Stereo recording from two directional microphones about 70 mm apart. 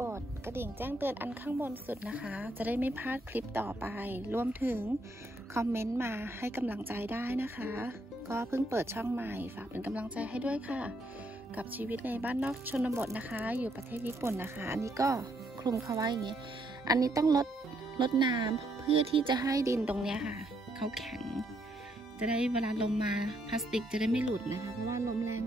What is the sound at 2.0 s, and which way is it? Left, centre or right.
Speech, centre.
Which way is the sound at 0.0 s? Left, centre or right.
Right.